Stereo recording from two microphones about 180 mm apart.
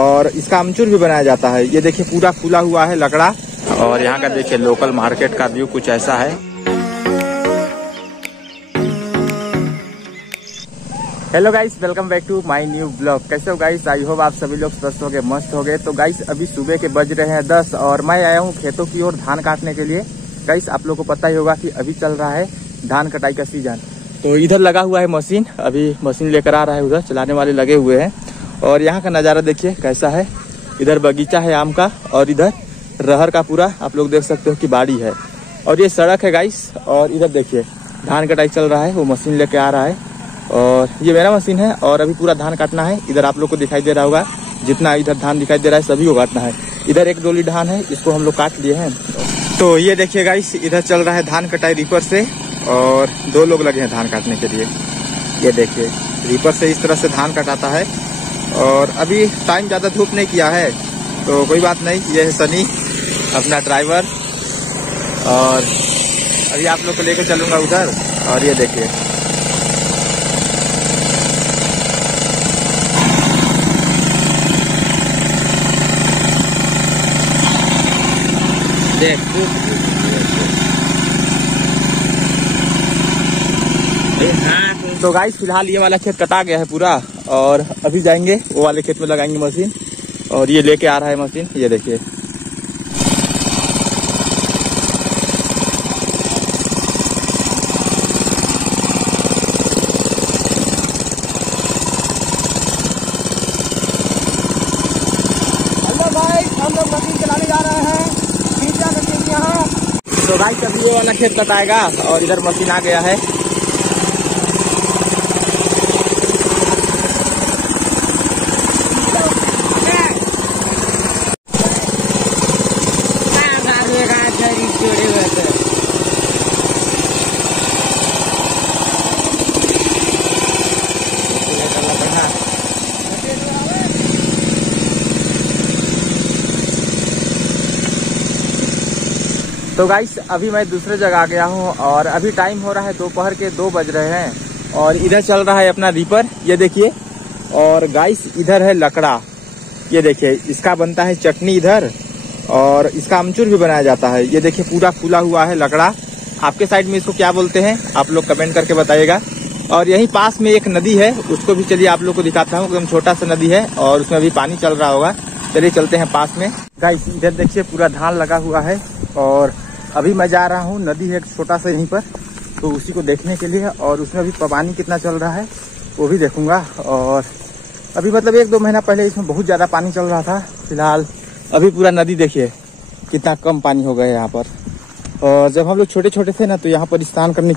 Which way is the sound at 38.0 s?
5° left (ahead or behind).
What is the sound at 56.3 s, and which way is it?
Speech, 10° right (ahead or behind).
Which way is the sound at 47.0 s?
5° right (ahead or behind).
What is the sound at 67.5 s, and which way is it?
Speech, 5° right (ahead or behind).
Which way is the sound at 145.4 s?
10° left (ahead or behind).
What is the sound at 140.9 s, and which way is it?
Speech, 10° right (ahead or behind).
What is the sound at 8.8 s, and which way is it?
Music, centre (ahead or behind).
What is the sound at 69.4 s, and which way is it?
Jackhammer, centre (ahead or behind).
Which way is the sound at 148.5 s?
10° left (ahead or behind).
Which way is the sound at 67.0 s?
90° right.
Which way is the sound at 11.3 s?
20° right (ahead or behind).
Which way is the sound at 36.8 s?
25° left (ahead or behind).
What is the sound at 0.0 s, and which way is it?
A man's voice, centre (ahead or behind).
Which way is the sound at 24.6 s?
10° right (ahead or behind).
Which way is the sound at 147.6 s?
35° left (ahead or behind).